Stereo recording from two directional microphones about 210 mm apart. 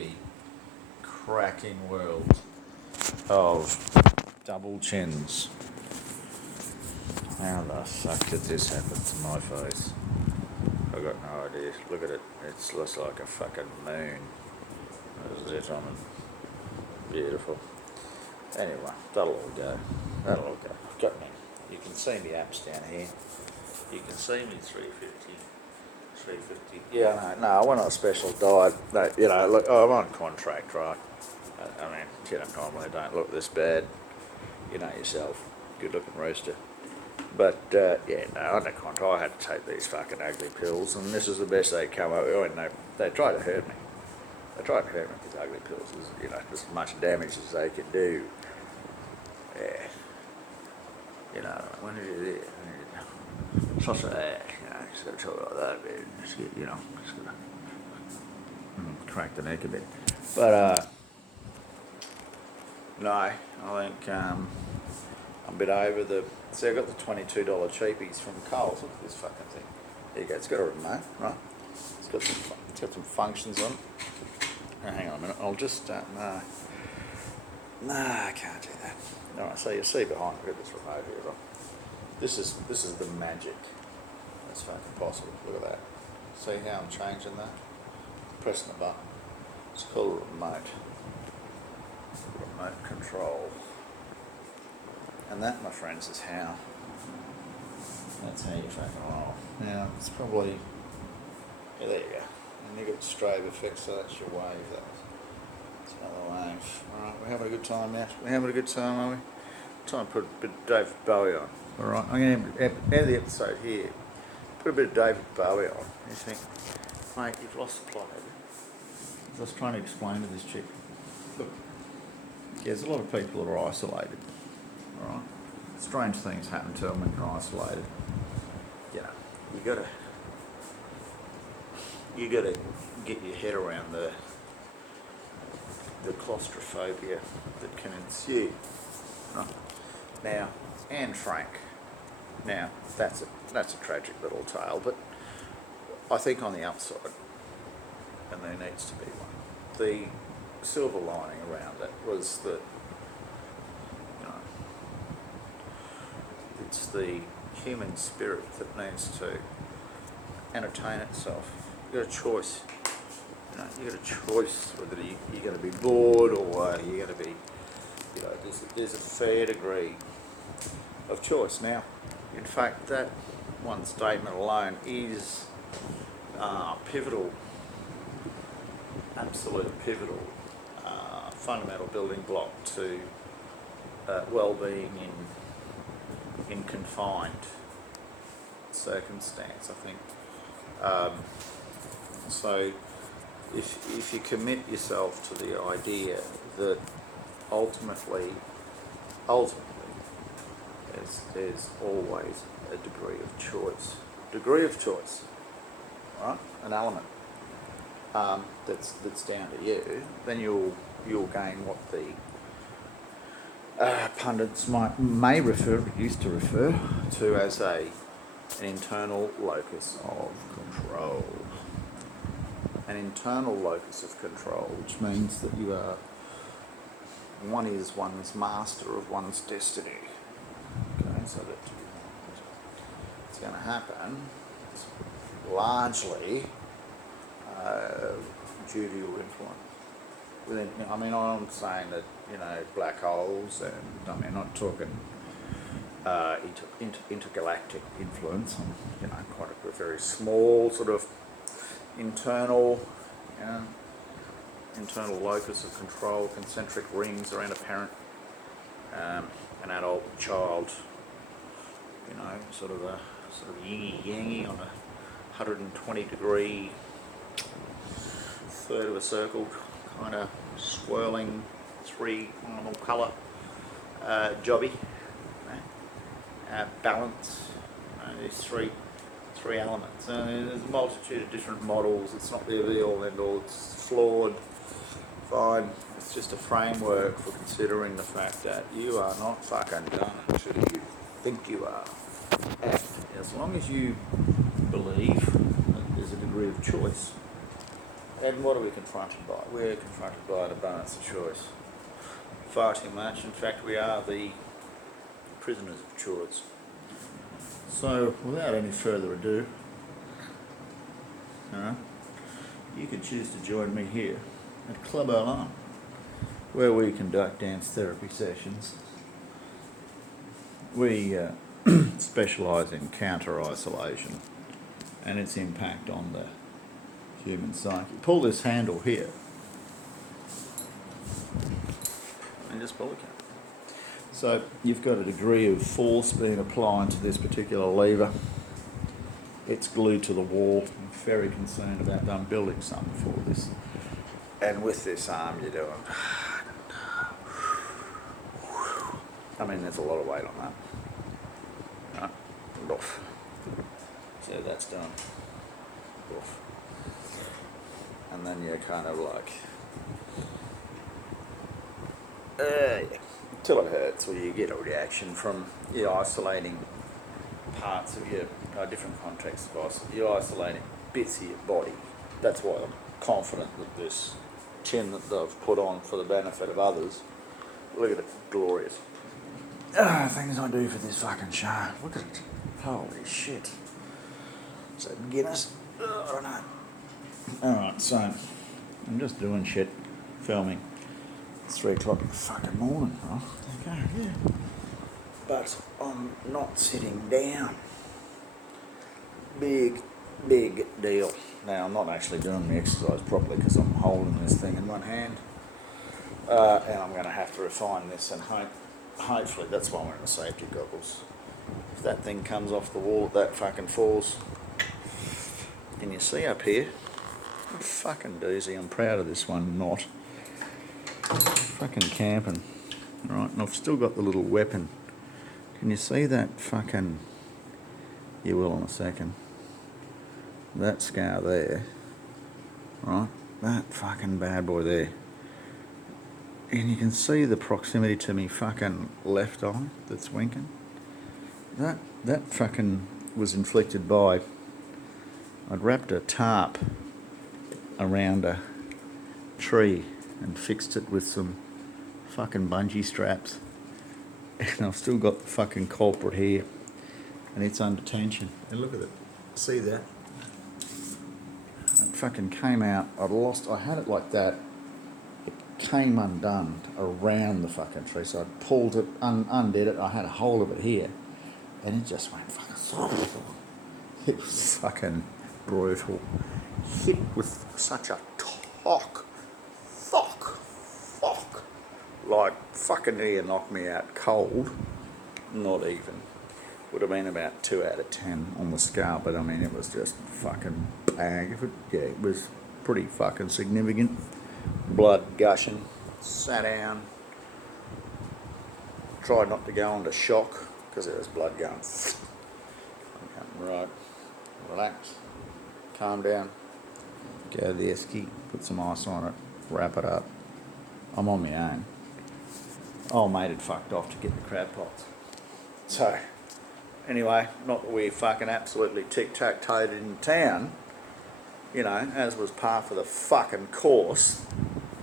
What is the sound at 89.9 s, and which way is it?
Speech, 25° right (ahead or behind).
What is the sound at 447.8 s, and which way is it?
Speech, 5° left (ahead or behind).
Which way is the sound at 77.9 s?
5° right (ahead or behind).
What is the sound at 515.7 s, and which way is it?
Speech, 15° right (ahead or behind).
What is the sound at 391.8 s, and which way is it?
Speech, 15° right (ahead or behind).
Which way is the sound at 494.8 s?
5° right (ahead or behind).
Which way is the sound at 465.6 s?
20° right (ahead or behind).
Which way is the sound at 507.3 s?
20° right (ahead or behind).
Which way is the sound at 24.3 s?
45° right (ahead or behind).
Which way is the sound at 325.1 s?
35° left (ahead or behind).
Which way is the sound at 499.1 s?
20° right (ahead or behind).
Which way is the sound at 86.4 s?
25° right (ahead or behind).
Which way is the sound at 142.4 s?
Centre (ahead or behind).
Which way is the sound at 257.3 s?
5° right (ahead or behind).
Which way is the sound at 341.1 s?
50° left (ahead or behind).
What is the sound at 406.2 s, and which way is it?
Speech, 15° right (ahead or behind).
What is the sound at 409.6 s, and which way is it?
Speech, 10° right (ahead or behind).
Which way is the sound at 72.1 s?
5° right (ahead or behind).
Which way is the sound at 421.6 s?
Centre (ahead or behind).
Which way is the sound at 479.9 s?
15° right (ahead or behind).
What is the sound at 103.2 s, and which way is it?
Speech, 40° right (ahead or behind).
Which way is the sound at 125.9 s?
10° right (ahead or behind).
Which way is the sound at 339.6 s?
15° left (ahead or behind).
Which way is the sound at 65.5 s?
5° left (ahead or behind).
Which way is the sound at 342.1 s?
Centre (ahead or behind).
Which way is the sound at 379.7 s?
5° right (ahead or behind).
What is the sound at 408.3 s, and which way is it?
Speech, 40° left (ahead or behind).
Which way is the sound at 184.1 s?
10° right (ahead or behind).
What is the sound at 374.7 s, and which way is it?
Speech, 5° right (ahead or behind).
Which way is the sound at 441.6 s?
5° right (ahead or behind).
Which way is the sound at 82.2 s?
25° right (ahead or behind).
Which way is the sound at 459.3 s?
65° right (ahead or behind).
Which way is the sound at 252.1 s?
10° right (ahead or behind).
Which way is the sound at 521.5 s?
10° right (ahead or behind).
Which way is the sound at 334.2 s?
20° left (ahead or behind).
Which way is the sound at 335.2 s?
35° left (ahead or behind).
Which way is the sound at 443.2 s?
15° right (ahead or behind).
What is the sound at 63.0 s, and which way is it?
Speech, 5° right (ahead or behind).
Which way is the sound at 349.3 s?
10° right (ahead or behind).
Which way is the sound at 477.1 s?
10° right (ahead or behind).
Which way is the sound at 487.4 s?
15° right (ahead or behind).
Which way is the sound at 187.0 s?
10° right (ahead or behind).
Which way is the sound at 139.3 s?
20° right (ahead or behind).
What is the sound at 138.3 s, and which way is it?
Speech, 15° right (ahead or behind).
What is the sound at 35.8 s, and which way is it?
Speech, 5° left (ahead or behind).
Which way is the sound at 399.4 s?
10° right (ahead or behind).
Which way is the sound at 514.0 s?
15° right (ahead or behind).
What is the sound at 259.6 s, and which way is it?
Speech, 10° right (ahead or behind).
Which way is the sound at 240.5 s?
25° right (ahead or behind).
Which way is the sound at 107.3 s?
30° right (ahead or behind).